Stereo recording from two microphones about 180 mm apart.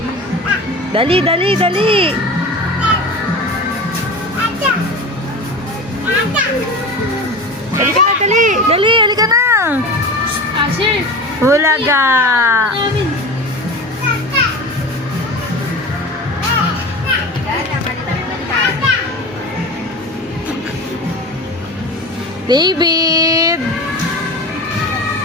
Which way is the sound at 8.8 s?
25° right (ahead or behind).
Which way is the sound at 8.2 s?
40° right (ahead or behind).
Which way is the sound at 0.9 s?
30° right (ahead or behind).